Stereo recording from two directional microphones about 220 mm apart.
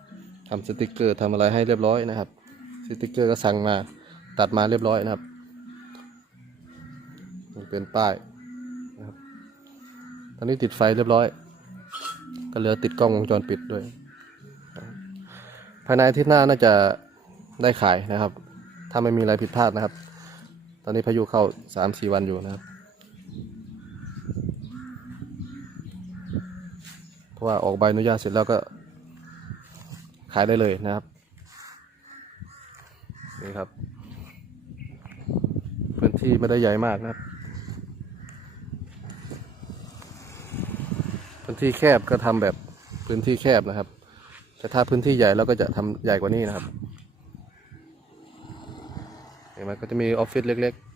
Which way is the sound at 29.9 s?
20° right (ahead or behind).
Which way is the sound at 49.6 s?
5° right (ahead or behind).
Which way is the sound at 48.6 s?
20° left (ahead or behind).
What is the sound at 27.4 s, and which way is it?
Speech, 15° right (ahead or behind).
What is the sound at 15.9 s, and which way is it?
Speech, 15° right (ahead or behind).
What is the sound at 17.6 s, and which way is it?
A man's voice, 25° right (ahead or behind).